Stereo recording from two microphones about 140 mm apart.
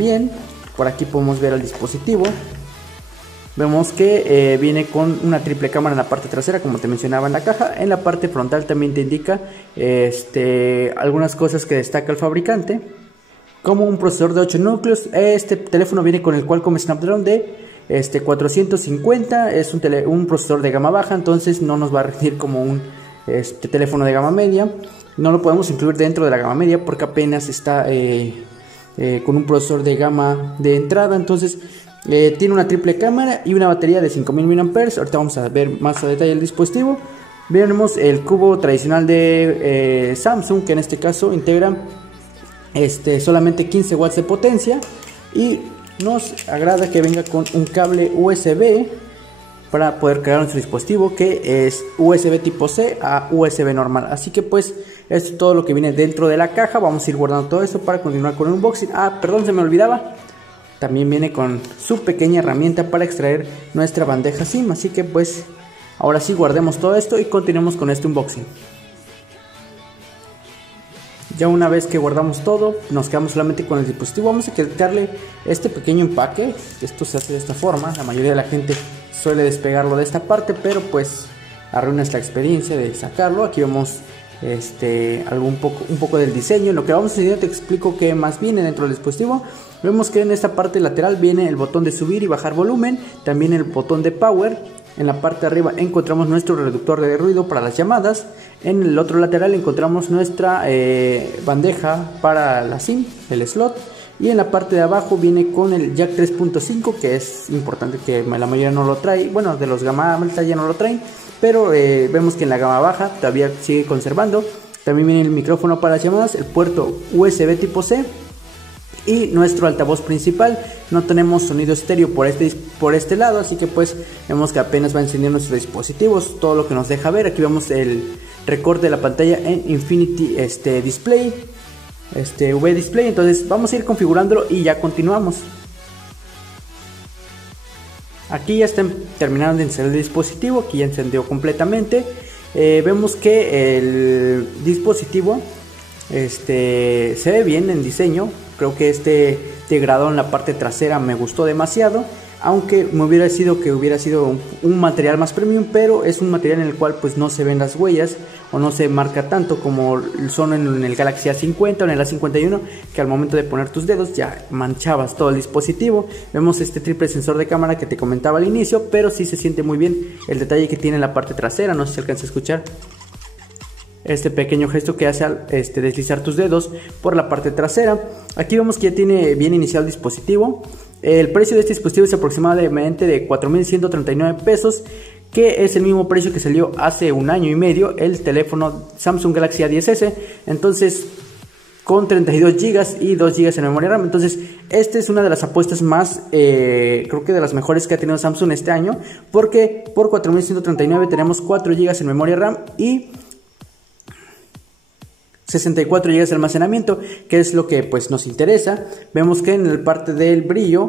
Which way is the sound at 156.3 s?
15° right (ahead or behind).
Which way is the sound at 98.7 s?
15° right (ahead or behind).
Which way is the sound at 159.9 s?
15° right (ahead or behind).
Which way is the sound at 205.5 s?
25° right (ahead or behind).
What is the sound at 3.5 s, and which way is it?
Speech, 15° right (ahead or behind).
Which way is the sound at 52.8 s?
20° right (ahead or behind).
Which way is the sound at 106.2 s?
20° right (ahead or behind).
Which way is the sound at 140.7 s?
10° right (ahead or behind).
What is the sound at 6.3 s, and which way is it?
Speech, 25° right (ahead or behind).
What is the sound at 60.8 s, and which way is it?
A man's voice, 30° right (ahead or behind).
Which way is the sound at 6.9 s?
15° right (ahead or behind).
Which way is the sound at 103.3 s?
40° right (ahead or behind).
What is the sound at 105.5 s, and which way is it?
A man's voice, 35° right (ahead or behind).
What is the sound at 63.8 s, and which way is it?
A man's voice, 30° right (ahead or behind).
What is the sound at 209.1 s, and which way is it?
A man's voice, 20° right (ahead or behind).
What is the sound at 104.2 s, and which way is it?
A man's voice, 30° right (ahead or behind).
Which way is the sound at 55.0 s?
25° right (ahead or behind).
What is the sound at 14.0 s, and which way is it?
Speech, 20° right (ahead or behind).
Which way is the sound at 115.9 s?
35° right (ahead or behind).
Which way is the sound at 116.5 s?
25° right (ahead or behind).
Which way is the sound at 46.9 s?
30° right (ahead or behind).